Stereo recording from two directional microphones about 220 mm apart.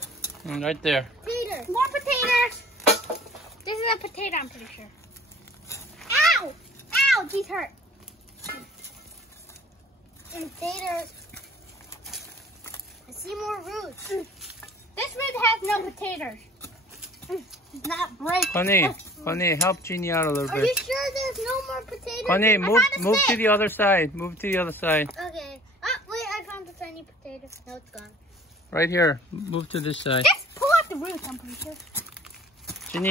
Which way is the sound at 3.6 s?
25° left (ahead or behind).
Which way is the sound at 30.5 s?
15° left (ahead or behind).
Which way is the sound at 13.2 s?
Centre (ahead or behind).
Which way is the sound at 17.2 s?
Centre (ahead or behind).